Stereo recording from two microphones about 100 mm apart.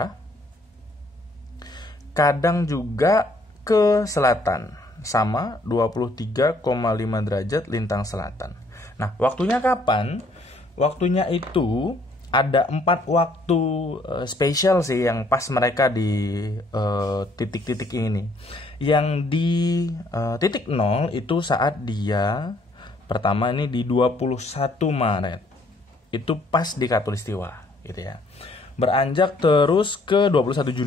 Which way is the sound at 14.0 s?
50° left (ahead or behind).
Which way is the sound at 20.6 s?
80° left.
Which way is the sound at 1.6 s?
45° left (ahead or behind).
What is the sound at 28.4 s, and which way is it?
Speech, 85° left.